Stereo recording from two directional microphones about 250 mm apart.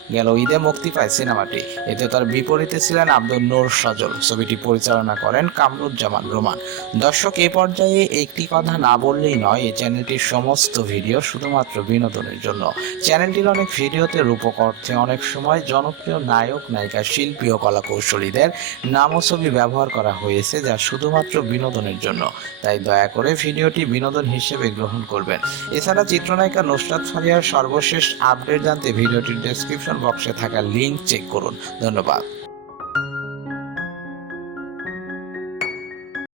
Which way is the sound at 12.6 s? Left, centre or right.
Right.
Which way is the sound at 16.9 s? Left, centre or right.
Right.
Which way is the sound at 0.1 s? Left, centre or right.
Right.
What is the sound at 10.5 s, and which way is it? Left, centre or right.
Speech, right.